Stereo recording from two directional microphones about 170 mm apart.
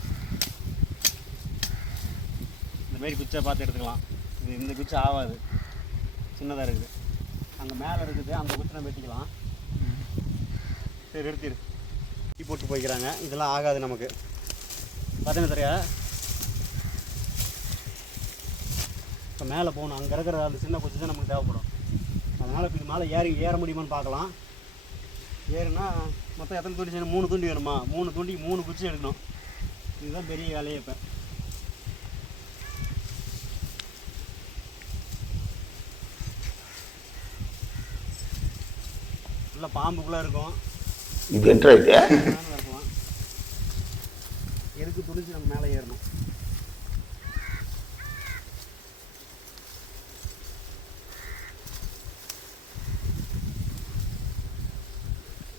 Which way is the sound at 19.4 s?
10° right (ahead or behind).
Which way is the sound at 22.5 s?
30° right (ahead or behind).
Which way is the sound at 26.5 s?
Centre (ahead or behind).